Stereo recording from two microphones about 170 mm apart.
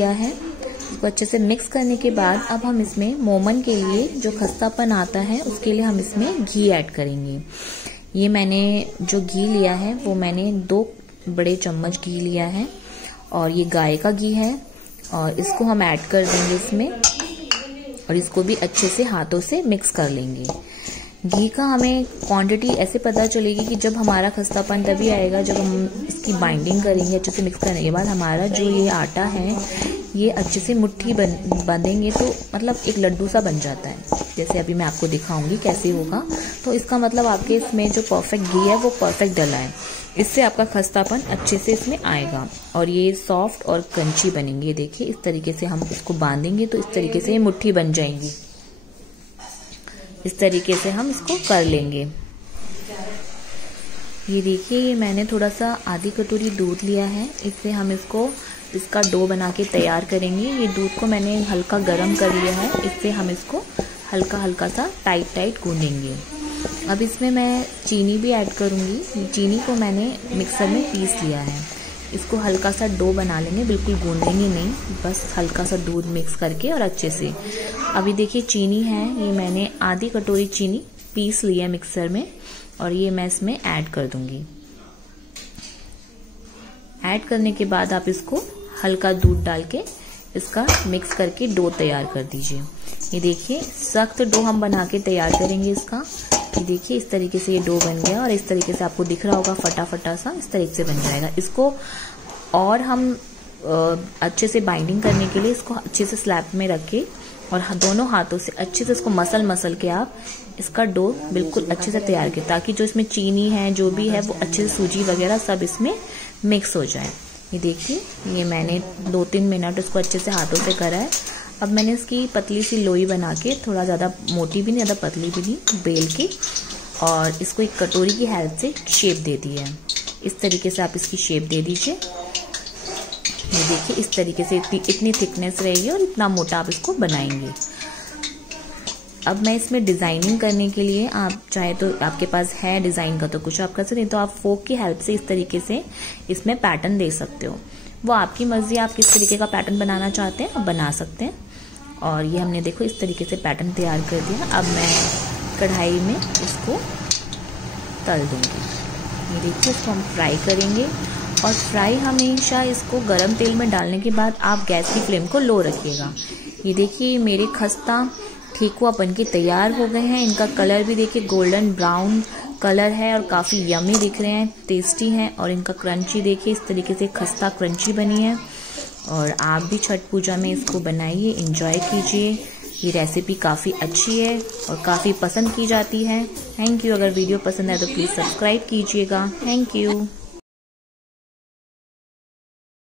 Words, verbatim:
है। इसको अच्छे से मिक्स करने के बाद अब हम इसमें मोमन के लिए जो खस्तापन आता है उसके लिए हम इसमें घी ऐड करेंगे। ये मैंने जो घी लिया है वो मैंने दो बड़े चम्मच घी लिया है और ये गाय का घी है और इसको हम ऐड कर देंगे इसमें और इसको भी अच्छे से हाथों से मिक्स कर लेंगे। घी का हमें क्वांटिटी ऐसे पता चलेगी कि जब हमारा खस्तापन तभी आएगा जब हम इसकी बाइंडिंग करेंगे। अच्छे से मिक्स करने के बाद हमारा जो ये आटा है ये अच्छे से मुट्ठी बन बांधेंगे तो मतलब एक लड्डू सा बन जाता है, जैसे अभी मैं आपको दिखाऊंगी कैसे होगा। तो इसका मतलब आपके इसमें जो परफेक्ट घी है वो परफेक्ट डला है, इससे आपका खस्तापन अच्छे से इसमें आएगा और ये सॉफ्ट और क्रंची बनेंगे। देखिए इस तरीके से हम इसको बांधेंगे तो इस तरीके से ये मुट्ठी बन जाएंगी। इस तरीके से हम इसको कर लेंगे। ये देखिए ये मैंने थोड़ा सा आधी कटोरी दूध लिया है, इससे हम इसको इसका डो बना के तैयार करेंगे। ये दूध को मैंने हल्का गर्म कर लिया है, इससे हम इसको हल्का हल्का सा टाइट टाइट गूंदेंगे। अब इसमें मैं चीनी भी ऐड करूँगी। चीनी को मैंने मिक्सर में पीस लिया है। इसको हल्का सा डो बना लेंगे, बिल्कुल गूंदेंगे नहीं, बस हल्का सा दूध मिक्स करके और अच्छे से। अभी देखिए चीनी है, ये मैंने आधी कटोरी चीनी पीस लिया मिक्सर में और ये मैं इसमें ऐड कर दूंगी। ऐड करने के बाद आप इसको हल्का दूध डाल के इसका मिक्स करके डो तैयार कर दीजिए। ये देखिए सख्त डो हम बना के तैयार करेंगे इसका। ये देखिए इस तरीके से ये डो बन गया और इस तरीके से आपको दिख रहा होगा फटा फटा सा, इस तरीके से बन जाएगा। इसको और हम अच्छे से बाइंडिंग करने के लिए इसको अच्छे से स्लैब में रख के और दोनों हाथों से अच्छे से इसको मसल मसल के आप इसका डो बिल्कुल अच्छे से तैयार करें, ताकि जो इसमें चीनी है जो भी है वो अच्छे से सूजी वगैरह सब इसमें मिक्स हो जाए। ये देखिए ये मैंने दो तीन मिनट इसको अच्छे से हाथों से करा है। अब मैंने इसकी पतली सी लोई बना के, थोड़ा ज़्यादा मोटी भी नहीं ज़्यादा पतली भी नहीं, बेल की और इसको एक कटोरी की हेल्प से शेप दे दी है। इस तरीके से आप इसकी शेप दे दीजिए। ये देखिए इस तरीके से इतनी इतनी थिकनेस रहेगी और इतना मोटा आप इसको बनाएंगे। अब मैं इसमें डिज़ाइनिंग करने के लिए, आप चाहे तो आपके पास है डिज़ाइन का तो कुछ आप कर सकते, नहीं तो आप फोक की हेल्प से इस तरीके से इसमें पैटर्न दे सकते हो। वो आपकी मर्जी, आप किस तरीके का पैटर्न बनाना चाहते हैं आप बना सकते हैं। और ये हमने देखो इस तरीके से पैटर्न तैयार कर दिया। अब मैं कढ़ाई में इसको तल दूंगी। ये देखिए इसको हम फ्राई करेंगे और फ्राई हमेशा इसको गरम तेल में डालने के बाद आप गैस की फ्लेम को लो रखिएगा। ये देखिए मेरे खस्ता ठेकुआ बन के तैयार हो गए हैं। इनका कलर भी देखिए गोल्डन ब्राउन कलर है और काफ़ी यमी दिख रहे हैं, टेस्टी हैं। और इनका क्रंची देखिए इस तरीके से खस्ता क्रंची बनी है। और आप भी छठ पूजा में इसको बनाइए, एंजॉय कीजिए। ये रेसिपी काफ़ी अच्छी है और काफ़ी पसंद की जाती है। Thank you. अगर वीडियो पसंद आए तो प्लीज़ सब्सक्राइब कीजिएगा। Thank you.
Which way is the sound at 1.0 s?
20° left (ahead or behind).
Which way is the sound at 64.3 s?
20° left (ahead or behind).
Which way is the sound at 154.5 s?
15° left (ahead or behind).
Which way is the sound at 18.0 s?
20° left (ahead or behind).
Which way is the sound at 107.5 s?
15° left (ahead or behind).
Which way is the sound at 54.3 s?
15° left (ahead or behind).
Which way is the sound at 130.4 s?
15° left (ahead or behind).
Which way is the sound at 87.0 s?
15° left (ahead or behind).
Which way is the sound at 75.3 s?
20° left (ahead or behind).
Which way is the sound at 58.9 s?
15° left (ahead or behind).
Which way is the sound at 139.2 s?
15° left (ahead or behind).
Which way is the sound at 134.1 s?
15° left (ahead or behind).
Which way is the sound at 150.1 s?
15° left (ahead or behind).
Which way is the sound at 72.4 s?
20° left (ahead or behind).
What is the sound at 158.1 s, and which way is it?
A woman's voice, 20° left (ahead or behind).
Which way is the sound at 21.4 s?
20° left (ahead or behind).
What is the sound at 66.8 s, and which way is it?
A woman's voice, 20° left (ahead or behind).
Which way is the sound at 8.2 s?
25° left (ahead or behind).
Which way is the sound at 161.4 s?
15° left (ahead or behind).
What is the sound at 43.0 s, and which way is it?
Speech, 30° left (ahead or behind).